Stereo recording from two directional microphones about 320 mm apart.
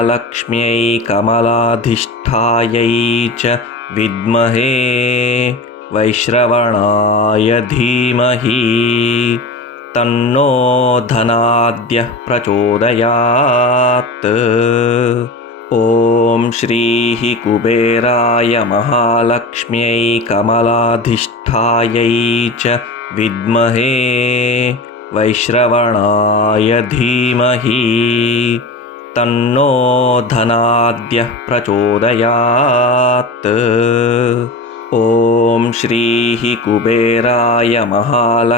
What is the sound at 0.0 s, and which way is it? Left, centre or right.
Mantra, centre.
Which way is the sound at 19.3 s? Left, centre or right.
Centre.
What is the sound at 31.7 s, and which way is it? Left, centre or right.
Speech, left.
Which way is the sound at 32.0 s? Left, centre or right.
Centre.